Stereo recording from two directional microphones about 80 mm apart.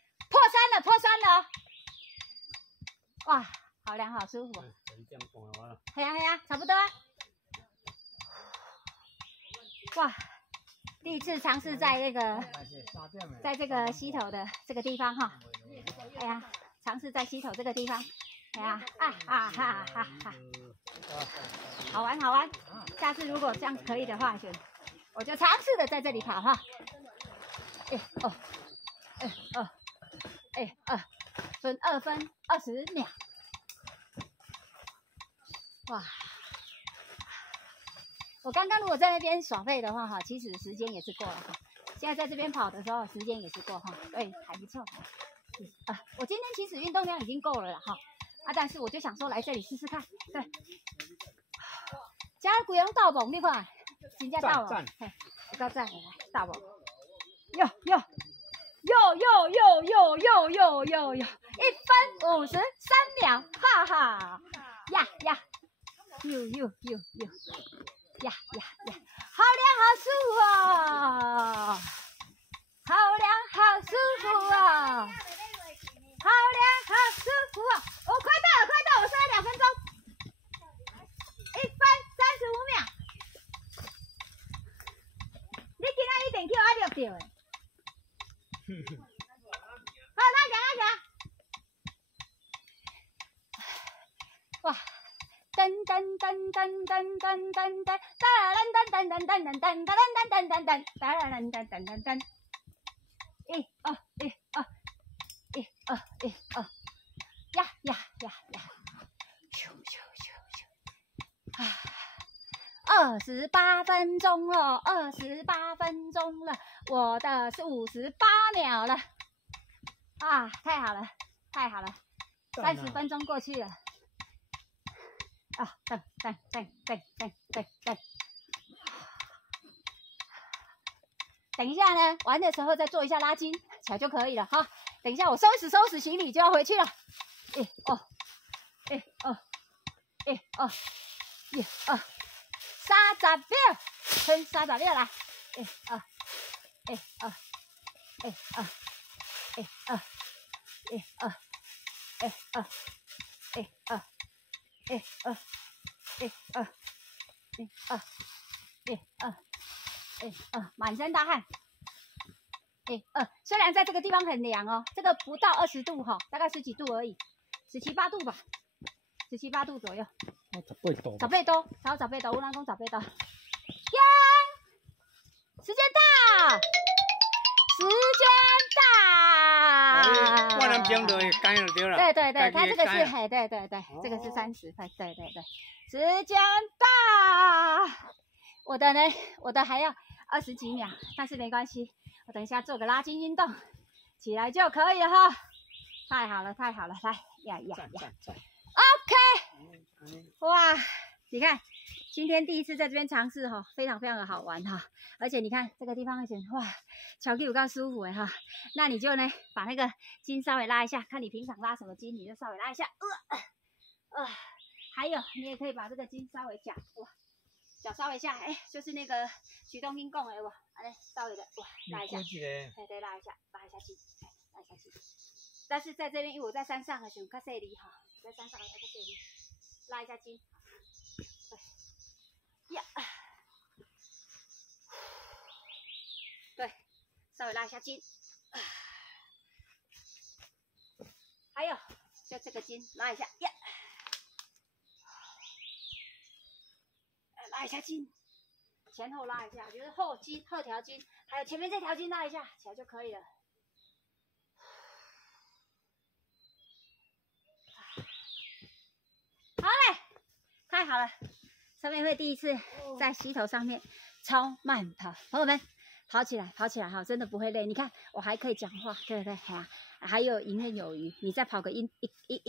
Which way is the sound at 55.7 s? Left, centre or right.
Right.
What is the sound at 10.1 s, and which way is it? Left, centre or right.
Clicking, centre.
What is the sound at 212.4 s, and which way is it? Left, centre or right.
A child's voice, centre.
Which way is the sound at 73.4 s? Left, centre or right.
Right.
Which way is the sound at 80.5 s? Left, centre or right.
Right.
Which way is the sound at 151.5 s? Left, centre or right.
Centre.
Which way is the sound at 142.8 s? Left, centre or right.
Right.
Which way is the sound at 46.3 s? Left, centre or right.
Right.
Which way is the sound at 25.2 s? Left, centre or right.
Right.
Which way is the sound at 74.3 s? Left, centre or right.
Right.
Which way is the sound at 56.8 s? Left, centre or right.
Right.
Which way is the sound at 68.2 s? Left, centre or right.
Right.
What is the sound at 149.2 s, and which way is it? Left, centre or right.
Stir, left.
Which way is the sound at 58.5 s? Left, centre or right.
Right.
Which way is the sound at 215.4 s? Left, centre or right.
Centre.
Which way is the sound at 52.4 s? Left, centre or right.
Right.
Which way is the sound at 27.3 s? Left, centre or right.
Left.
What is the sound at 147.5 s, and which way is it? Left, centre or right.
Stir, centre.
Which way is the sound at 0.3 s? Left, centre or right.
Right.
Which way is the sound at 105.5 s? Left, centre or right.
Right.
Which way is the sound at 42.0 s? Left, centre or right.
Right.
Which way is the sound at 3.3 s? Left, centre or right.
Right.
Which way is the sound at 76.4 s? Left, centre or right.
Right.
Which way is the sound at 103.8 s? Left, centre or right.
Right.